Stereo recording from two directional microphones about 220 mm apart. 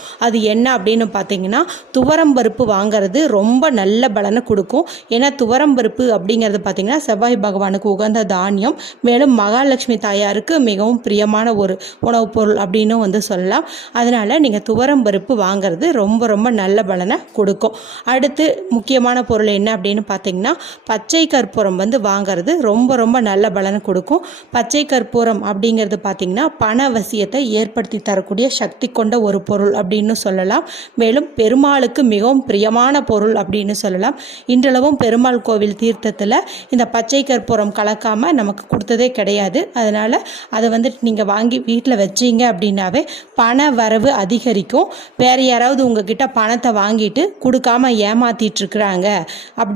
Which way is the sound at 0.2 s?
30° right (ahead or behind).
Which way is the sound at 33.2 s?
30° right (ahead or behind).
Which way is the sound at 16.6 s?
25° right (ahead or behind).